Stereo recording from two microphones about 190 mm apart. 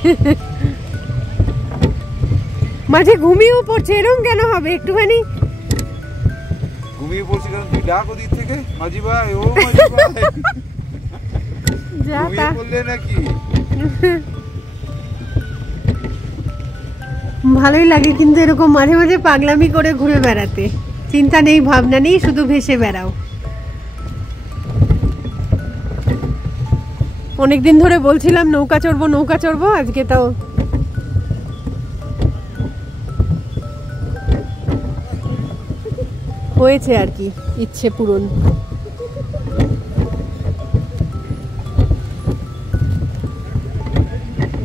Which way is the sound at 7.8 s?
30° left (ahead or behind).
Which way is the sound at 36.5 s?
10° right (ahead or behind).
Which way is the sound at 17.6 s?
10° left (ahead or behind).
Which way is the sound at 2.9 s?
15° left (ahead or behind).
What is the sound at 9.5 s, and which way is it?
A woman's voice, 15° left (ahead or behind).